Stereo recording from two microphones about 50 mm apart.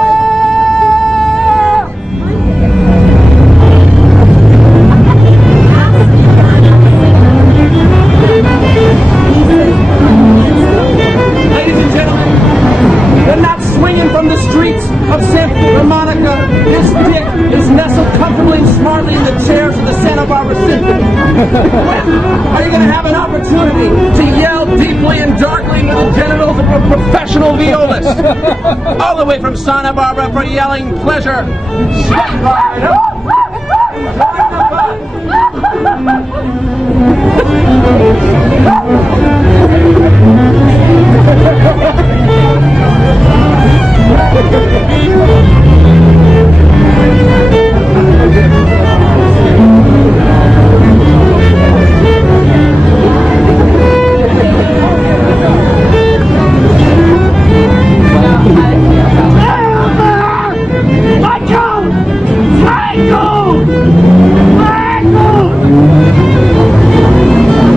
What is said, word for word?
Are you going to have an opportunity to yell deeply and darkly into the genitals of a professional violist? All the way from Santa Barbara for yelling pleasure.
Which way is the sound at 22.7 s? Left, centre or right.
Right.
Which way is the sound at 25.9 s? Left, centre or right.
Right.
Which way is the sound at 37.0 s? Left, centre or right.
Centre.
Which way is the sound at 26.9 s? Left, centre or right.
Centre.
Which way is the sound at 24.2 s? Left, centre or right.
Right.